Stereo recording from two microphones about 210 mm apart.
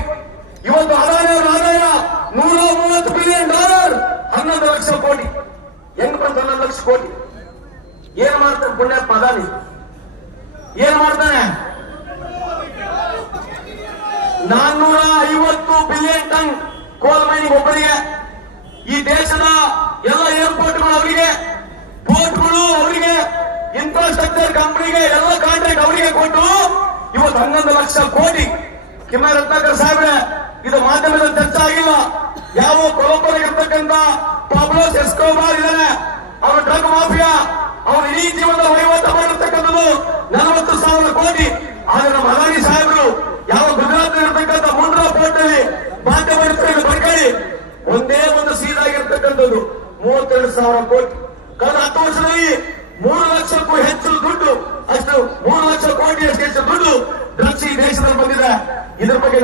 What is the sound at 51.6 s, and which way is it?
A man's voice, 40° left (ahead or behind).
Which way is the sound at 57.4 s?
40° left (ahead or behind).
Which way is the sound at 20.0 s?
45° left (ahead or behind).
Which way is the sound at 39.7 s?
40° left (ahead or behind).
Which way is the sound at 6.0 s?
45° left (ahead or behind).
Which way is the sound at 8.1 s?
45° left (ahead or behind).